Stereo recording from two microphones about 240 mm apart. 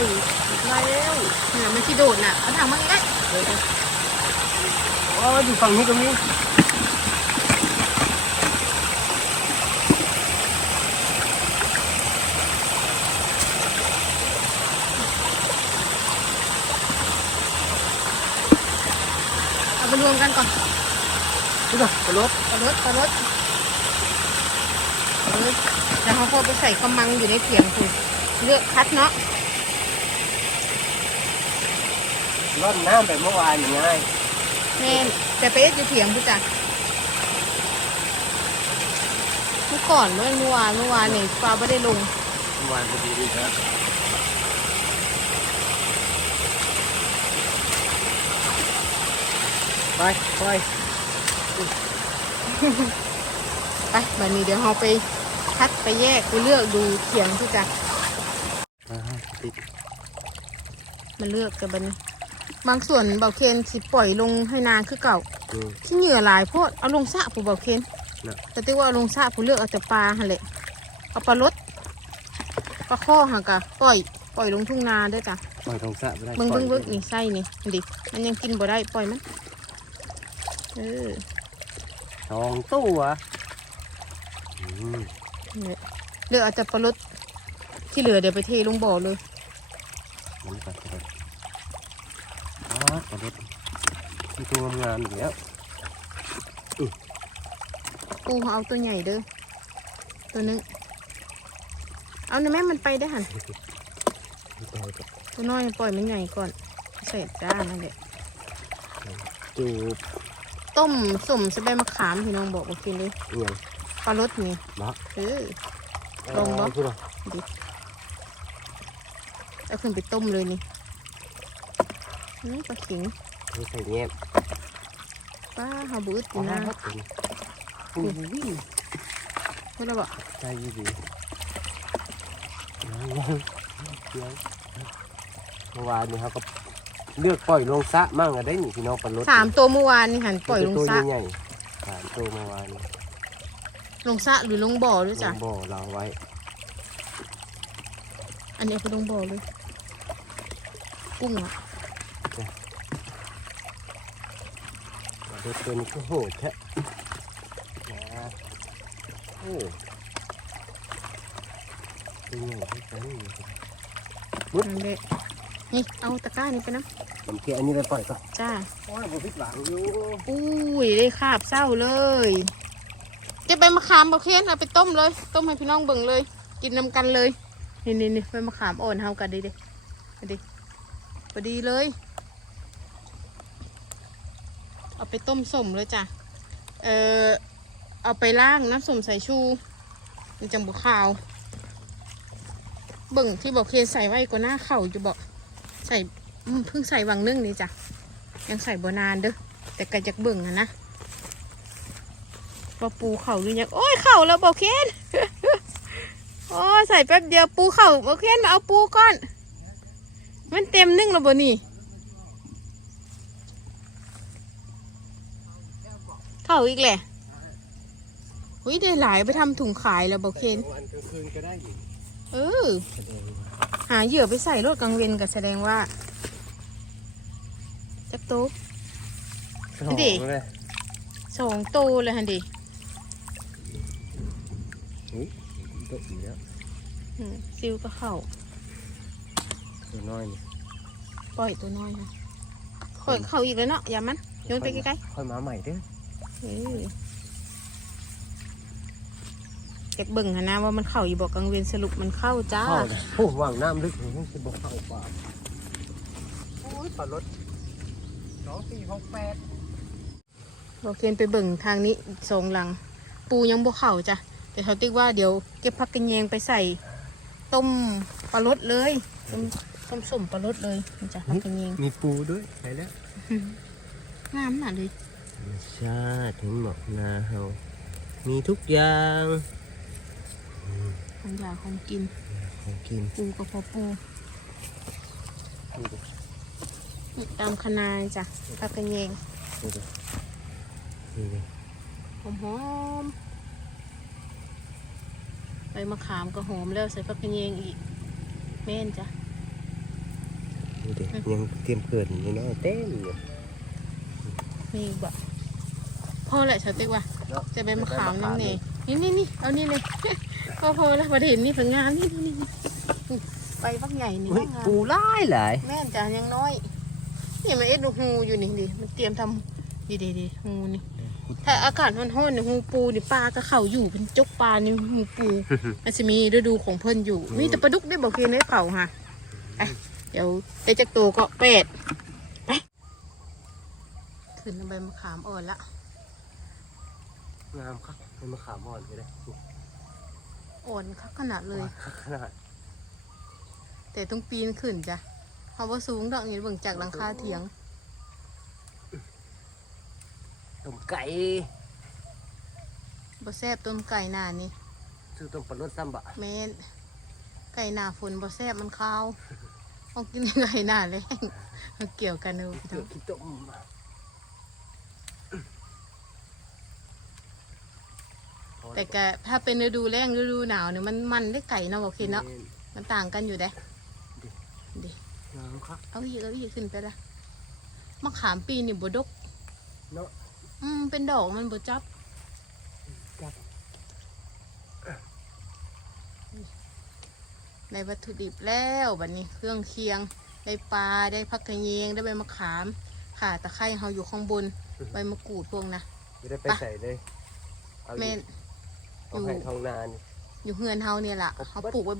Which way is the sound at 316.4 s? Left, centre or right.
Centre.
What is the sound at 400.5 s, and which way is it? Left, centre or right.
Speech, centre.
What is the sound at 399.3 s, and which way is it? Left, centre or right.
Speech, centre.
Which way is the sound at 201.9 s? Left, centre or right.
Centre.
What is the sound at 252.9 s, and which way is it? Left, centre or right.
Speech, centre.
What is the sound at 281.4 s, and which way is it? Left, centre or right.
Speech, centre.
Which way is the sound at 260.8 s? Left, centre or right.
Centre.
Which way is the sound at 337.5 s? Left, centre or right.
Centre.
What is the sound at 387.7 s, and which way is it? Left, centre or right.
Speech, centre.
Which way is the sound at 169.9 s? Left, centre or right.
Right.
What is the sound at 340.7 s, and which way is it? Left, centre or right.
A woman's voice, centre.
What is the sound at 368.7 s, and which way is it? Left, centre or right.
Speech, centre.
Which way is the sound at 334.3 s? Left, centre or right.
Centre.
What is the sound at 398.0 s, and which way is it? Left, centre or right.
Speech, centre.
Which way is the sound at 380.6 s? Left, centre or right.
Centre.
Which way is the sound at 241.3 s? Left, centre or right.
Centre.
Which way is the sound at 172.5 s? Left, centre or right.
Right.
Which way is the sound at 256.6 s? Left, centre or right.
Centre.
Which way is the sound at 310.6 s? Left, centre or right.
Right.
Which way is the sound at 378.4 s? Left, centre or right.
Centre.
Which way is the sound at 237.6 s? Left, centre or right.
Centre.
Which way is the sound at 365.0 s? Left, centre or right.
Centre.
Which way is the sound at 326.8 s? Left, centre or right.
Centre.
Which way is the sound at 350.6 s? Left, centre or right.
Centre.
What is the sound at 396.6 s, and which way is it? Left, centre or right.
Speech, centre.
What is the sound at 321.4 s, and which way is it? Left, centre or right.
Speech, centre.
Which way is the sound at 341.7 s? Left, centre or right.
Centre.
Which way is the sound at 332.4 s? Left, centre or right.
Centre.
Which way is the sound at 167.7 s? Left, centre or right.
Centre.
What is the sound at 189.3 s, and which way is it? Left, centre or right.
Speech, right.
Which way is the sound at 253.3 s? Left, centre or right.
Centre.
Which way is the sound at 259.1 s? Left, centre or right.
Centre.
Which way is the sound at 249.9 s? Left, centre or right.
Centre.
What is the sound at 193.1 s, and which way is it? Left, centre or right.
Speech, centre.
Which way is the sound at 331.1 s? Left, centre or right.
Centre.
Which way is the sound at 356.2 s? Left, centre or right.
Centre.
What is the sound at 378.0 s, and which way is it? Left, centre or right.
Speech, centre.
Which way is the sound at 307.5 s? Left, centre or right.
Centre.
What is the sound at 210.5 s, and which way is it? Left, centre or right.
Speech, centre.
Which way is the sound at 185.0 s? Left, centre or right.
Right.